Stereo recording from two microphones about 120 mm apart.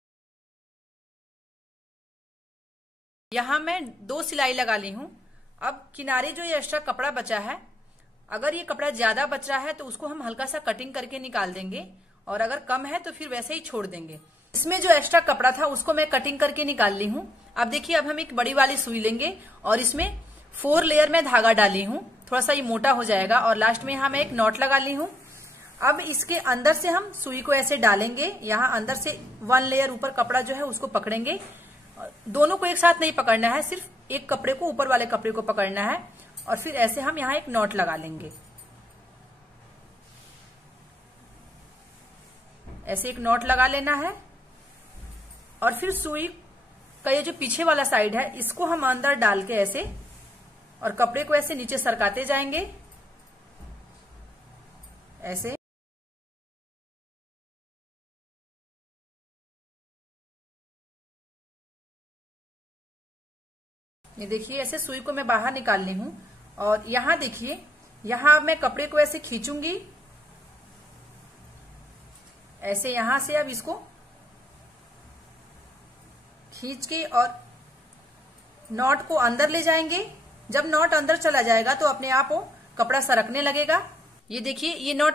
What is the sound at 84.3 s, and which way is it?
A woman's voice, centre (ahead or behind).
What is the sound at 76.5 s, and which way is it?
A woman's voice, 25° right (ahead or behind).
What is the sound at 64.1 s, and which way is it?
A woman's voice, 20° right (ahead or behind).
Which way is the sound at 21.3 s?
15° right (ahead or behind).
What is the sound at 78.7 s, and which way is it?
A woman's voice, 25° right (ahead or behind).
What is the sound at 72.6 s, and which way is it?
A woman's voice, 20° right (ahead or behind).